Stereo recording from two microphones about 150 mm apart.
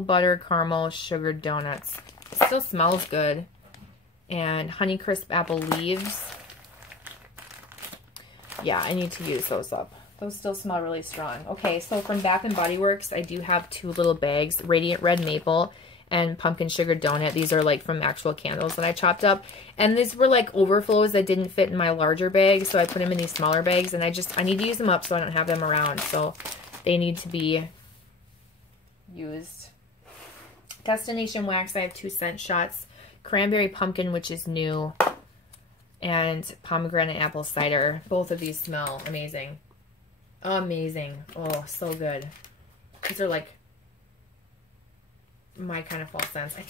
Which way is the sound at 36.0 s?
35° left (ahead or behind).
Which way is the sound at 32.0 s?
50° left (ahead or behind).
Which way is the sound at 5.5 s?
15° left (ahead or behind).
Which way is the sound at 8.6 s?
35° left (ahead or behind).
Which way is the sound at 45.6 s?
60° left (ahead or behind).